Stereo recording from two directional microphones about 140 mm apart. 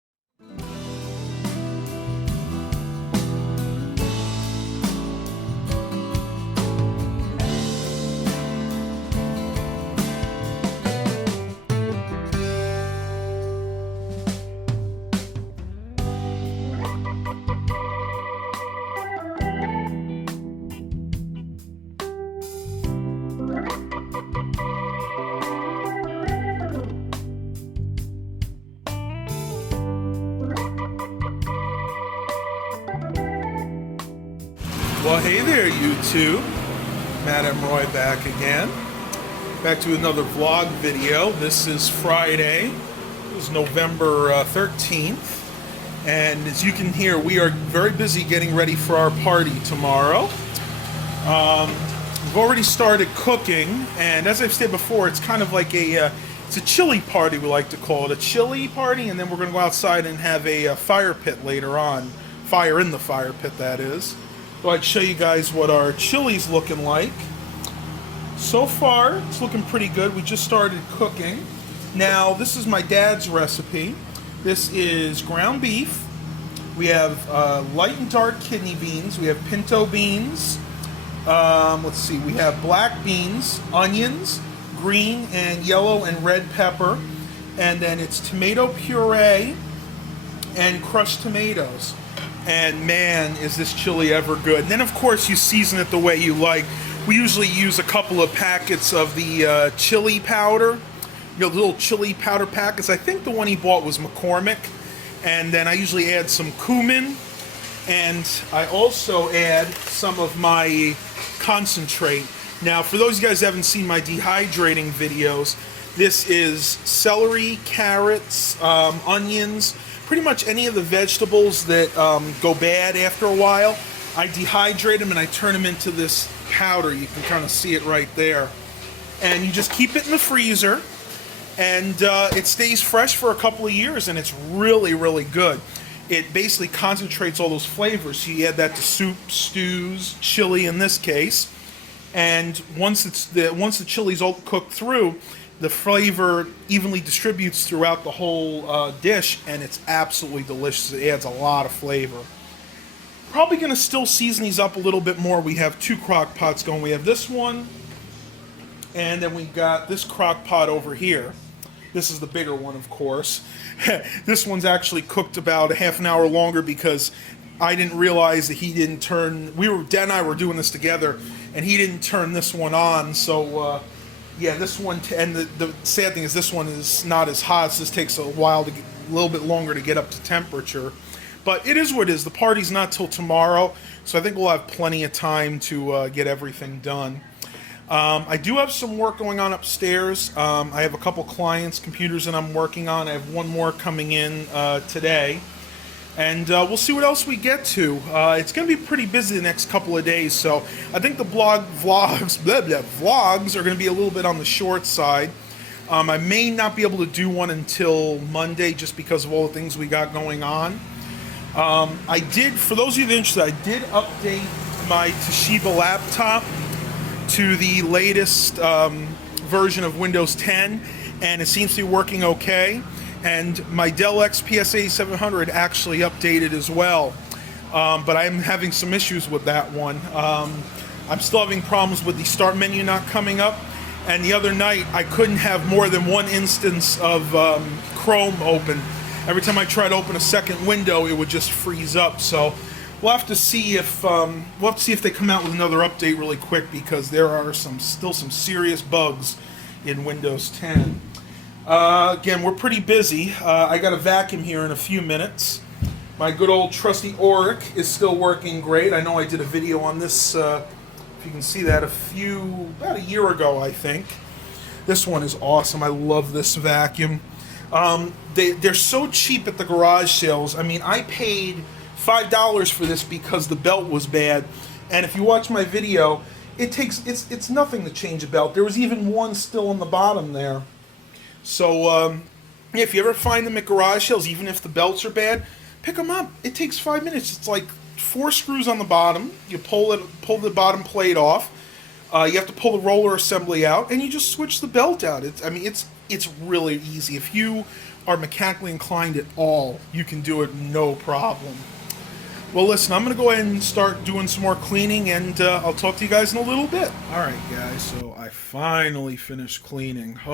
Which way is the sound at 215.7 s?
20° left (ahead or behind).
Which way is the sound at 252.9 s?
45° left (ahead or behind).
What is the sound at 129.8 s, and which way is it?
Speech, 50° left (ahead or behind).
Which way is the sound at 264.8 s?
20° left (ahead or behind).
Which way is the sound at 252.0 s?
10° left (ahead or behind).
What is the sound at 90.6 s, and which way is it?
Speech, 40° left (ahead or behind).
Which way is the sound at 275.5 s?
25° left (ahead or behind).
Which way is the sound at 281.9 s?
15° left (ahead or behind).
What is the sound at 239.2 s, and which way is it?
A man's voice, 20° left (ahead or behind).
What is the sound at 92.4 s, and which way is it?
Speech, 20° left (ahead or behind).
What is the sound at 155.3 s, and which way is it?
Speech, 50° left (ahead or behind).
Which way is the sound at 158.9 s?
70° left (ahead or behind).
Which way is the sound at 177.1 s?
20° left (ahead or behind).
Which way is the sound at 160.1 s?
45° left (ahead or behind).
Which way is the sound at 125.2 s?
50° left (ahead or behind).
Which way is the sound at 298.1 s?
20° left (ahead or behind).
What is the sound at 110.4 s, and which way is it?
A man's voice, 45° left (ahead or behind).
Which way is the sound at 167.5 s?
20° left (ahead or behind).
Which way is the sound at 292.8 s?
20° left (ahead or behind).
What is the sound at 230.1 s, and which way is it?
Speech, 10° left (ahead or behind).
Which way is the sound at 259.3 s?
40° left (ahead or behind).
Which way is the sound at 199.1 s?
20° left (ahead or behind).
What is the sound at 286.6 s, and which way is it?
Speech, centre (ahead or behind).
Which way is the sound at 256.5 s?
50° left (ahead or behind).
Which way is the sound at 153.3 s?
15° left (ahead or behind).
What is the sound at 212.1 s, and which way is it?
A man's voice, 30° left (ahead or behind).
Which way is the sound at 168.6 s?
35° left (ahead or behind).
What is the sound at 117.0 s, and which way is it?
A man's voice, 35° left (ahead or behind).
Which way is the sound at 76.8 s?
50° left (ahead or behind).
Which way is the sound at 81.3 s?
55° left (ahead or behind).